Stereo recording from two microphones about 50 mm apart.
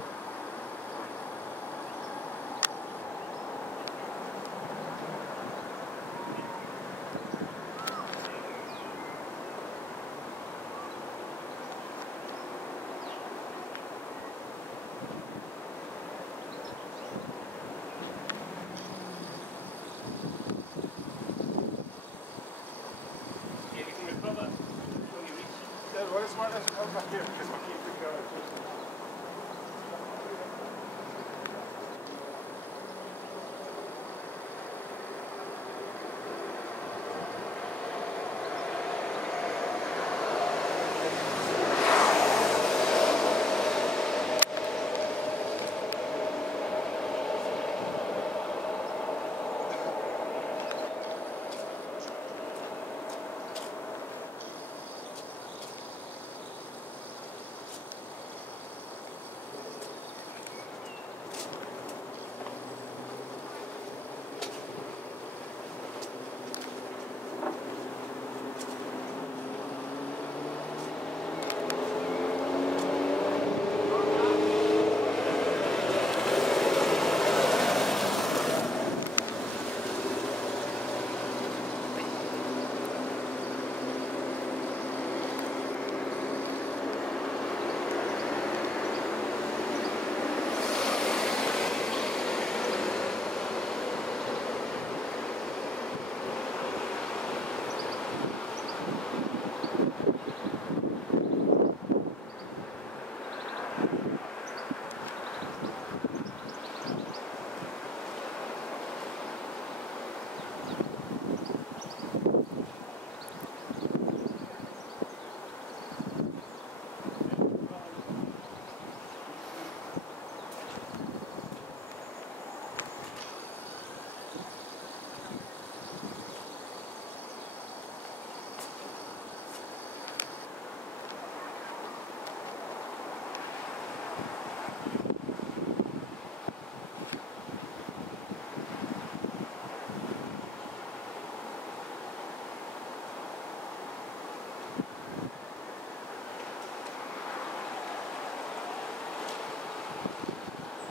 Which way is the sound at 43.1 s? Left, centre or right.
Centre.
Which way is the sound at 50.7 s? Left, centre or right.
Left.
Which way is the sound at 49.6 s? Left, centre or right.
Left.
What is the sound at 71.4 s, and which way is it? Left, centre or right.
Vehicle, left.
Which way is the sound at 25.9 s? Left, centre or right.
Left.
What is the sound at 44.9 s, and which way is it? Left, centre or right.
Train, left.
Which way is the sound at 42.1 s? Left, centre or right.
Centre.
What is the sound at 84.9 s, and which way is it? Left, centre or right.
Vehicle, left.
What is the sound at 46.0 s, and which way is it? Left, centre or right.
Vehicle, left.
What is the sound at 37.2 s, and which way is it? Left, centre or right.
Vehicle, left.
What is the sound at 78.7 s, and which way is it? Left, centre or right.
Boat, left.